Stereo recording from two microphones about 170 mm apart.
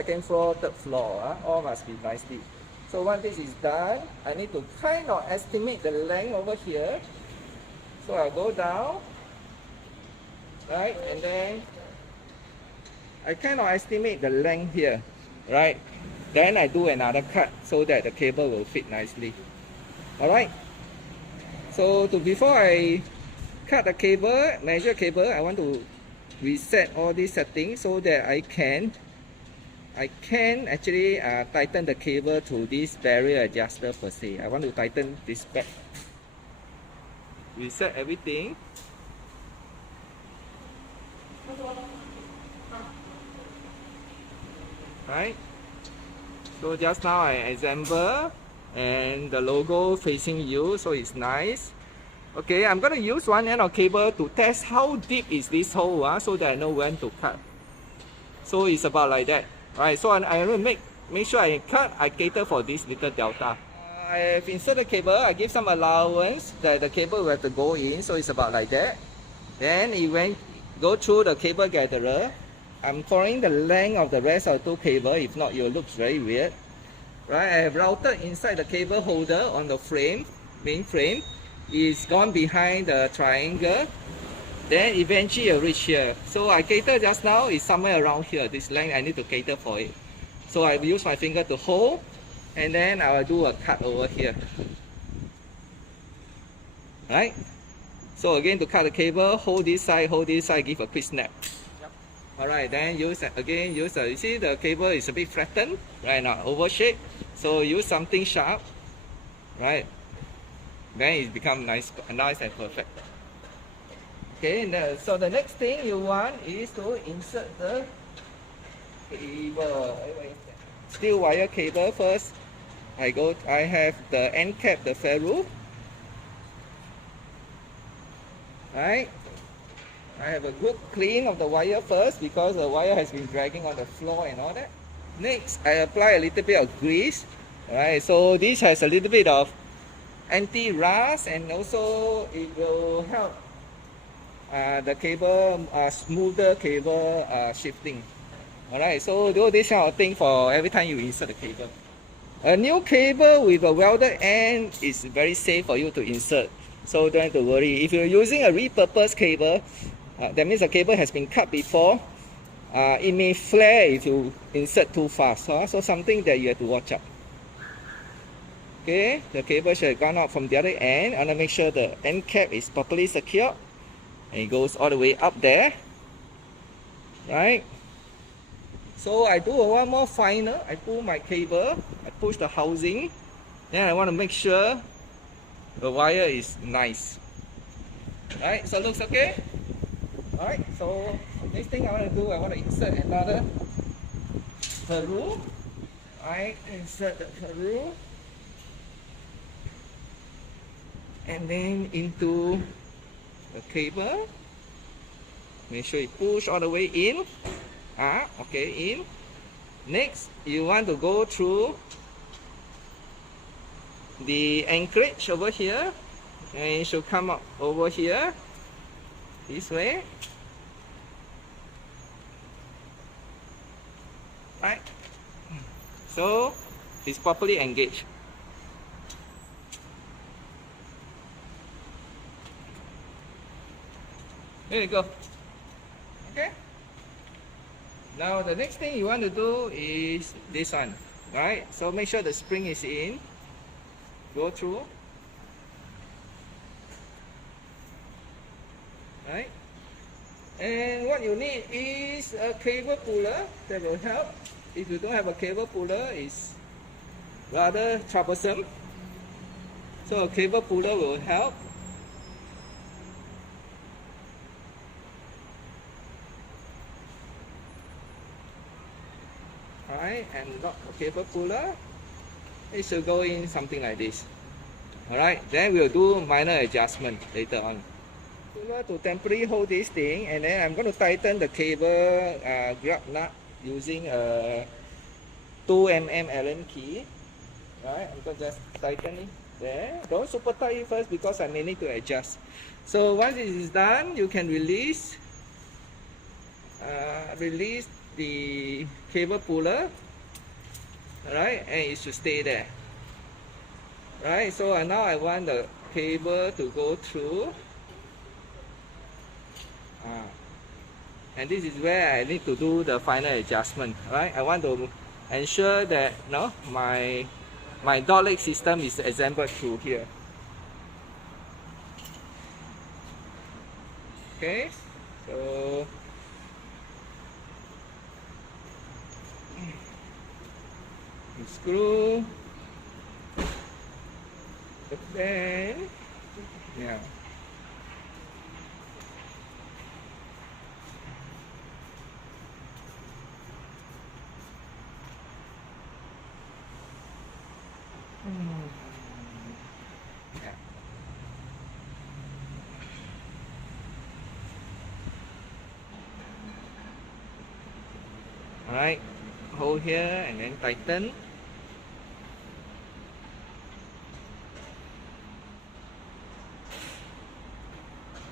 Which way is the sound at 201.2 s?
60° left (ahead or behind).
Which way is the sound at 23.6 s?
70° left (ahead or behind).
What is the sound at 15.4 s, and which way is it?
Speech, 45° left (ahead or behind).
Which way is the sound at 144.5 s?
60° left (ahead or behind).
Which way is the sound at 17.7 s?
65° left (ahead or behind).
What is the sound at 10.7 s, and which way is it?
Speech, 35° left (ahead or behind).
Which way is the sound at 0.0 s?
20° right (ahead or behind).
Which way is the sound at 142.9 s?
65° left (ahead or behind).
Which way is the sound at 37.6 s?
40° left (ahead or behind).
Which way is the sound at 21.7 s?
75° left (ahead or behind).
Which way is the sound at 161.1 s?
60° left (ahead or behind).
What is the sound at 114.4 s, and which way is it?
Speech, 55° left (ahead or behind).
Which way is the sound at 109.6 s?
65° left (ahead or behind).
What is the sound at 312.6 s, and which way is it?
Speech, 35° left (ahead or behind).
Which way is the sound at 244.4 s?
55° left (ahead or behind).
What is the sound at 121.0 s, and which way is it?
Speech, 55° left (ahead or behind).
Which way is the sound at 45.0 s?
45° left (ahead or behind).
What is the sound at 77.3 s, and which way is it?
Speech, 85° left.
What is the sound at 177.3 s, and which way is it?
Speech, 40° left (ahead or behind).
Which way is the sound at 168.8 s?
65° left (ahead or behind).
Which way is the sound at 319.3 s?
15° left (ahead or behind).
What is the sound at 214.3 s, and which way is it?
Speech, 50° left (ahead or behind).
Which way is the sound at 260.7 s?
55° left (ahead or behind).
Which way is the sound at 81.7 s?
90° left.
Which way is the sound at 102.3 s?
80° left.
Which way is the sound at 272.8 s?
70° left (ahead or behind).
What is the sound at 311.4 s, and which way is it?
Speech, 70° left (ahead or behind).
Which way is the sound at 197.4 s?
60° left (ahead or behind).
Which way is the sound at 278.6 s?
50° left (ahead or behind).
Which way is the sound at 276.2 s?
65° left (ahead or behind).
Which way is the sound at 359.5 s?
55° left (ahead or behind).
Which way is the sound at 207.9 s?
55° left (ahead or behind).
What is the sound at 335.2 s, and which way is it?
Speech, 55° left (ahead or behind).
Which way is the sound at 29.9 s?
75° left (ahead or behind).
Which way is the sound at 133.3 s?
55° left (ahead or behind).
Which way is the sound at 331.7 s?
90° left.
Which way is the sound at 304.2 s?
75° left (ahead or behind).